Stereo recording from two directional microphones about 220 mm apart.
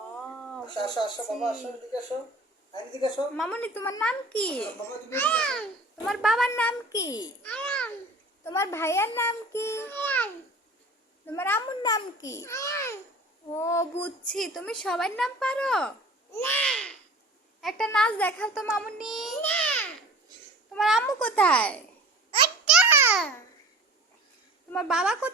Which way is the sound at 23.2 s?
5° left (ahead or behind).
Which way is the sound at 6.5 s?
10° left (ahead or behind).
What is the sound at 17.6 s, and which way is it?
A child's voice, 5° left (ahead or behind).